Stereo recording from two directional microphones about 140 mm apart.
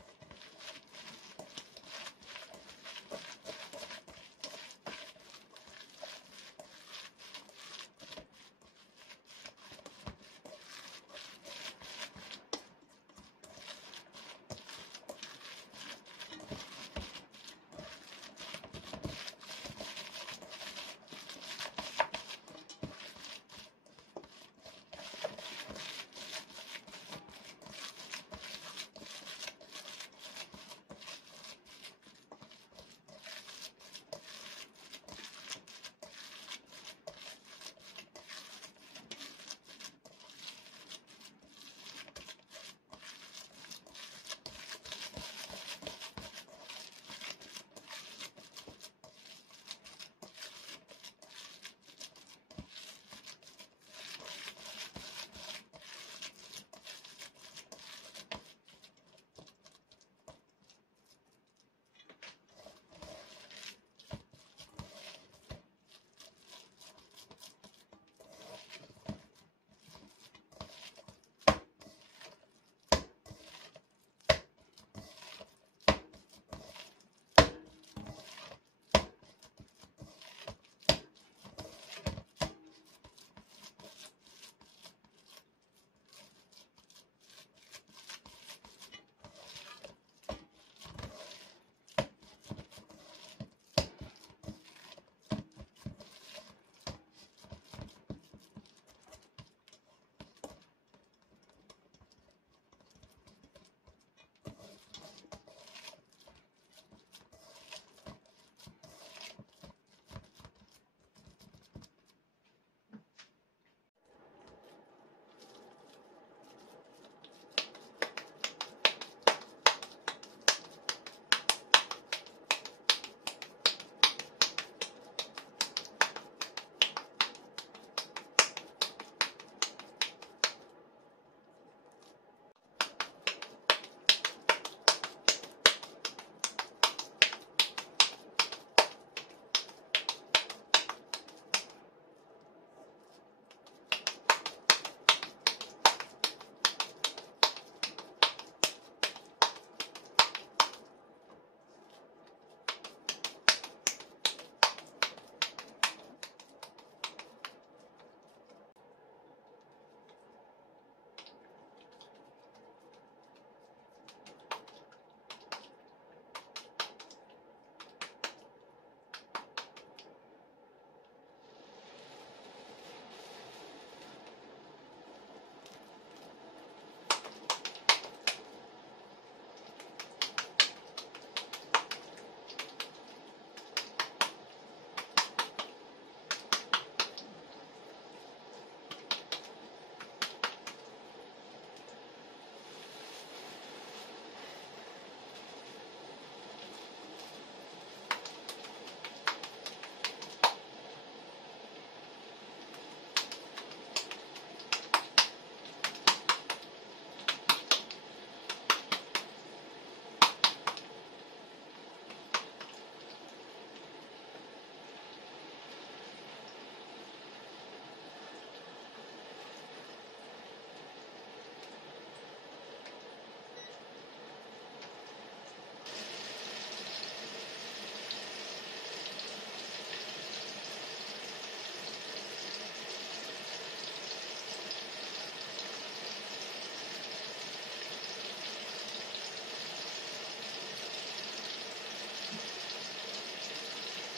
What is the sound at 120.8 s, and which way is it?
Finger snapping, 15° left (ahead or behind).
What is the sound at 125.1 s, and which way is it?
Finger snapping, 20° left (ahead or behind).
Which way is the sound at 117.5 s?
15° left (ahead or behind).